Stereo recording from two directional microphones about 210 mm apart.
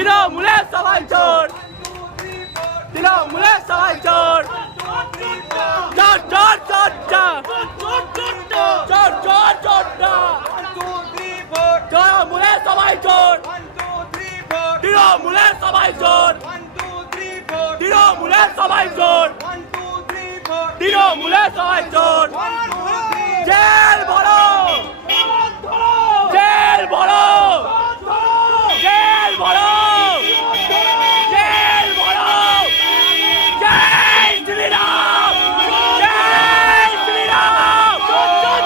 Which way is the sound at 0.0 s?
Centre (ahead or behind).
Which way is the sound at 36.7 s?
Centre (ahead or behind).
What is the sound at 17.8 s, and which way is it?
Crowd, 30° right (ahead or behind).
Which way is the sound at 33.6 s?
10° left (ahead or behind).